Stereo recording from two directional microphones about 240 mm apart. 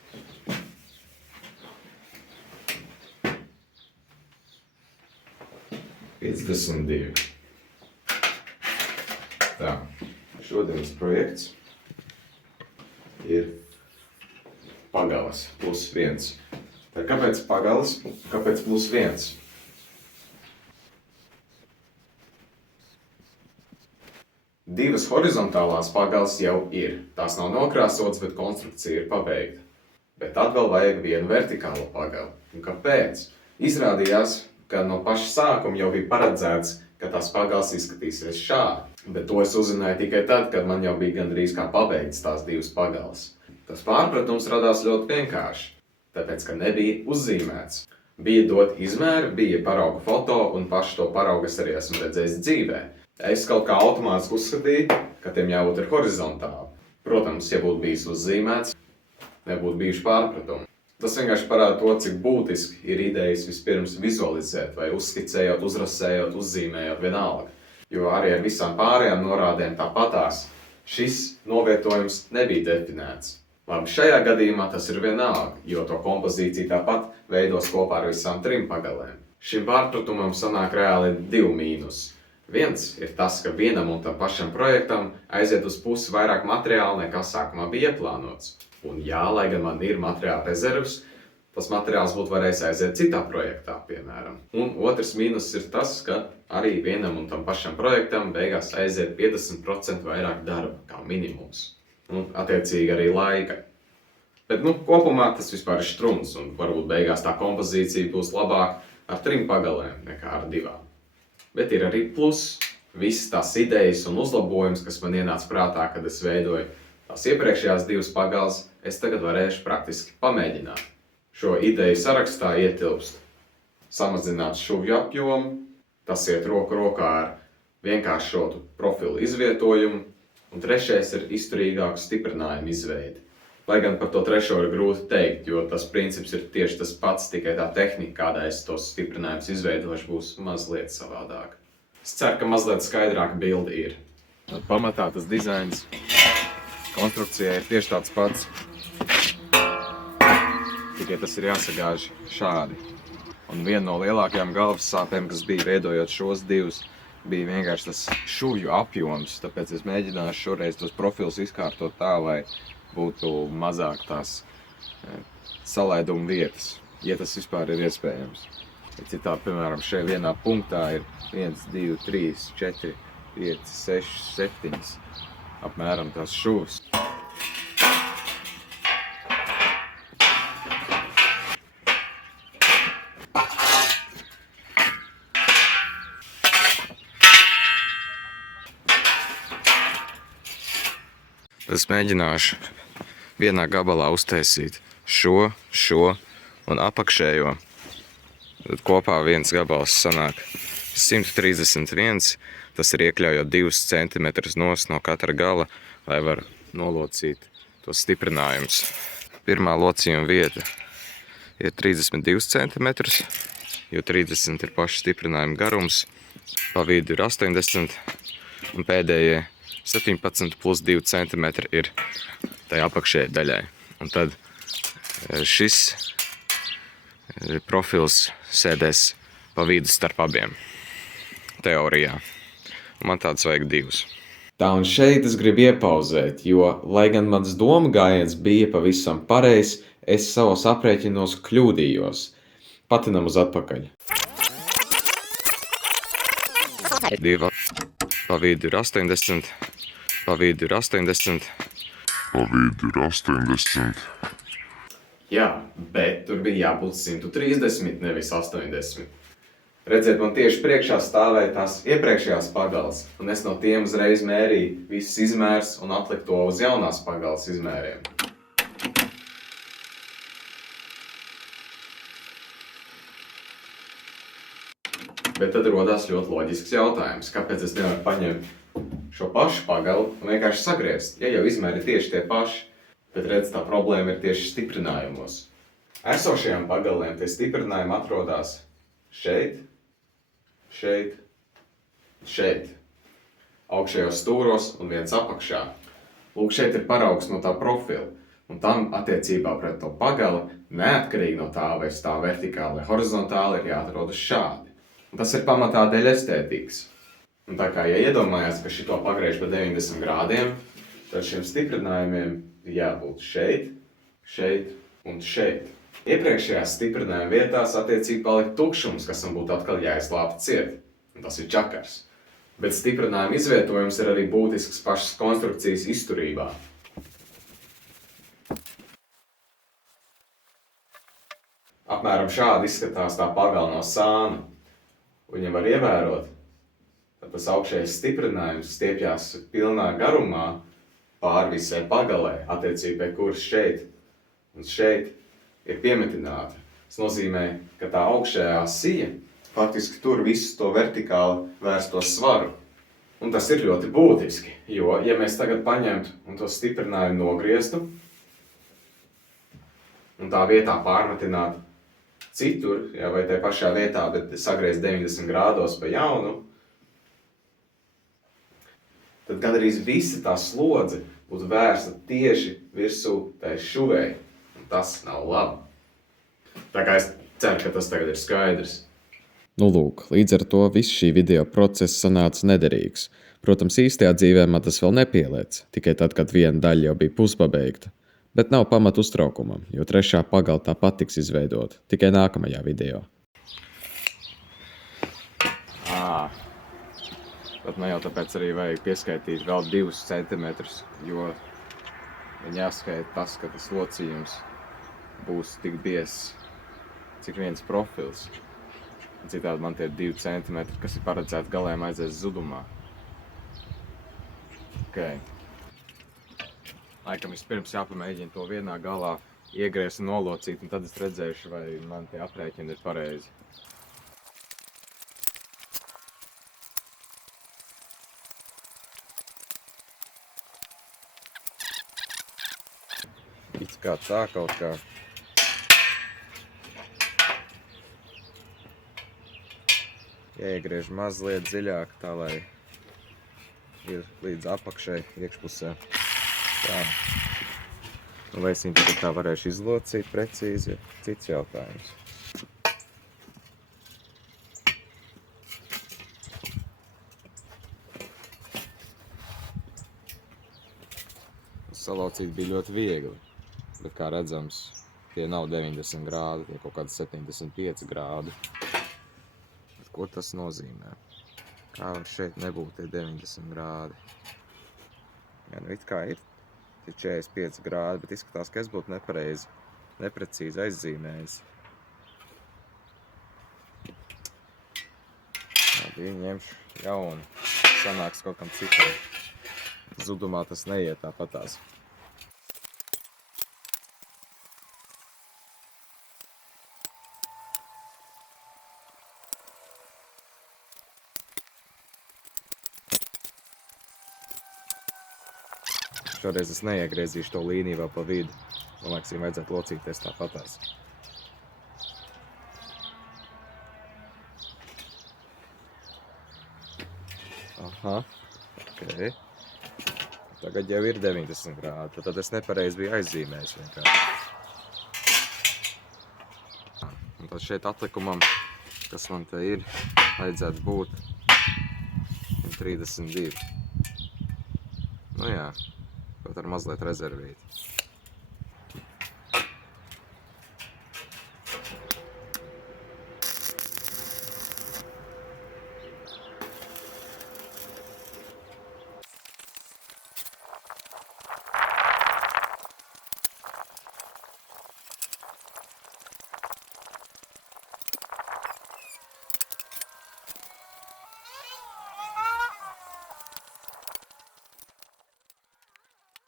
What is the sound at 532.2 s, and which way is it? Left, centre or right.
Mechanisms, centre.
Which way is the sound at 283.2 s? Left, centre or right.
Centre.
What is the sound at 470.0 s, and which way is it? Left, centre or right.
Speech, centre.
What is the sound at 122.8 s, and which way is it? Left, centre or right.
Speech, centre.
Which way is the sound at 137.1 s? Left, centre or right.
Centre.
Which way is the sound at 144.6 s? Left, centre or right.
Centre.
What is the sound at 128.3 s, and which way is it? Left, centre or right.
Speech, centre.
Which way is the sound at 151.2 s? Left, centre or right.
Centre.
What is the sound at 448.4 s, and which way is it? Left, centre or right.
Speech, centre.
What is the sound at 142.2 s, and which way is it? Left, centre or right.
Speech, centre.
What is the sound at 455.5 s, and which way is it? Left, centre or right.
Cutlery, centre.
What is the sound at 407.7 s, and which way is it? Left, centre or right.
Speech, centre.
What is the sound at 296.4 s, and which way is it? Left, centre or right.
Speech, centre.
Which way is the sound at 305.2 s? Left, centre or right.
Centre.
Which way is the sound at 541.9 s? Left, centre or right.
Centre.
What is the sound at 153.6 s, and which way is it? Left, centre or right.
Speech, centre.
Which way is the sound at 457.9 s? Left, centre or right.
Centre.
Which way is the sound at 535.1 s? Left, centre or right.
Centre.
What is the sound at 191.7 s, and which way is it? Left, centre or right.
Speech, centre.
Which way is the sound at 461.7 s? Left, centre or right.
Centre.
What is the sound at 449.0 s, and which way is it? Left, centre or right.
Speech, centre.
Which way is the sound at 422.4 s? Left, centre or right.
Centre.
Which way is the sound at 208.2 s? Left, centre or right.
Centre.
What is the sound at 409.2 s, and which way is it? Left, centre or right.
Speech, centre.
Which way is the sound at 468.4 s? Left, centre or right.
Centre.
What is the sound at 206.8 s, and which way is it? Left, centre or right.
Speech, left.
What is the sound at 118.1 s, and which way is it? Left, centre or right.
Speech, centre.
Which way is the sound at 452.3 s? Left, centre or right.
Centre.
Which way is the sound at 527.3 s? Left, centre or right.
Centre.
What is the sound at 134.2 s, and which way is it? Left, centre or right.
Speech, centre.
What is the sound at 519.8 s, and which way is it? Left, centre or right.
Speech, centre.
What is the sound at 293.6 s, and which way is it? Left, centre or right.
Speech, centre.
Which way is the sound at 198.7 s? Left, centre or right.
Centre.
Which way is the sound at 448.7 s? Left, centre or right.
Centre.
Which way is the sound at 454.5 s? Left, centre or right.
Right.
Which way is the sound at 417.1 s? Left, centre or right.
Centre.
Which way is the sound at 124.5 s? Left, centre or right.
Centre.